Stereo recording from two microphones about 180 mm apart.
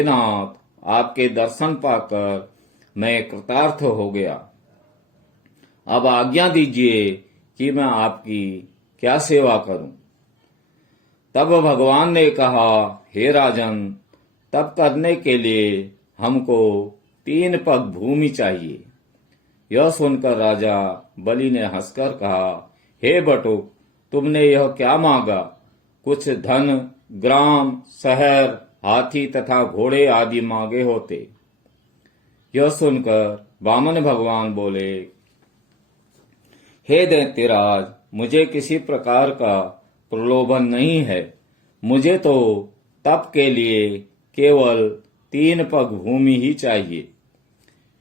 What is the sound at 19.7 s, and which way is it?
Speech, 45° left (ahead or behind).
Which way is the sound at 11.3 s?
45° left (ahead or behind).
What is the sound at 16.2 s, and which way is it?
Speech, 45° left (ahead or behind).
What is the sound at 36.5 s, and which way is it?
A man's voice, 40° left (ahead or behind).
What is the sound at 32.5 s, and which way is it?
A man's voice, 45° left (ahead or behind).